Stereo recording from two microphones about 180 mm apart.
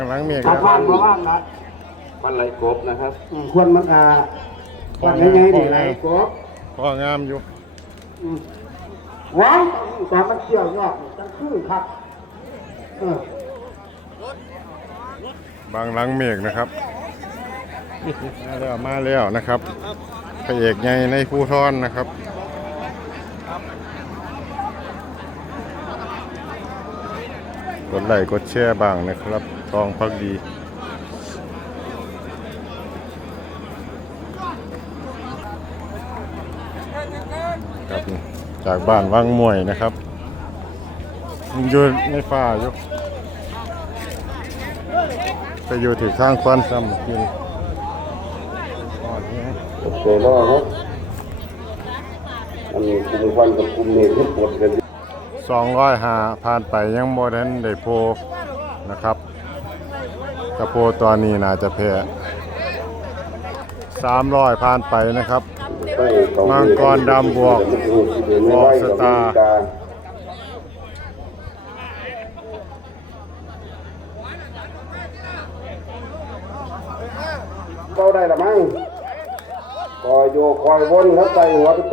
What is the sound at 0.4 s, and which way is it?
Speech, 35° left (ahead or behind).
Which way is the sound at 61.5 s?
20° right (ahead or behind).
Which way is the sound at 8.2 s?
35° left (ahead or behind).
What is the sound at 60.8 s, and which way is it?
Speech, 15° right (ahead or behind).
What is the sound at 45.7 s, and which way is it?
Speech, 20° right (ahead or behind).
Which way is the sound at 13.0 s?
30° left (ahead or behind).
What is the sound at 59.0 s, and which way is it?
Speech, 10° right (ahead or behind).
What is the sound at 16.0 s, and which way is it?
Speech, 10° right (ahead or behind).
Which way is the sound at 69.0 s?
15° right (ahead or behind).